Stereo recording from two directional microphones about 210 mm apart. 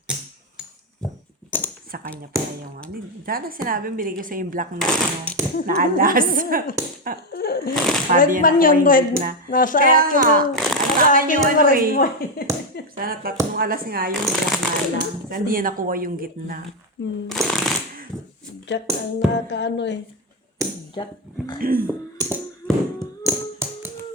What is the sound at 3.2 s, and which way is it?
A woman's voice, 45° right (ahead or behind).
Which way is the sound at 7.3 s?
45° left (ahead or behind).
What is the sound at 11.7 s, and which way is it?
A woman's voice, 45° right (ahead or behind).